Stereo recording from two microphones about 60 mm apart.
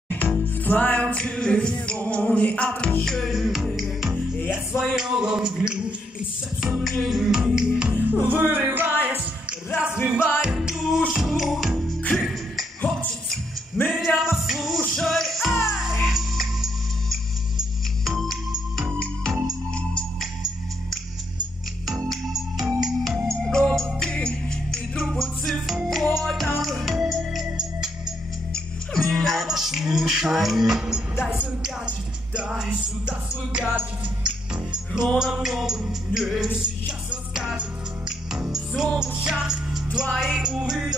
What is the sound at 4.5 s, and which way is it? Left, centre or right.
Speech, centre.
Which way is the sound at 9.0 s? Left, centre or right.
Right.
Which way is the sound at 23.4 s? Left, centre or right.
Centre.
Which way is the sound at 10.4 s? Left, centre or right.
Centre.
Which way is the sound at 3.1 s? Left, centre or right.
Centre.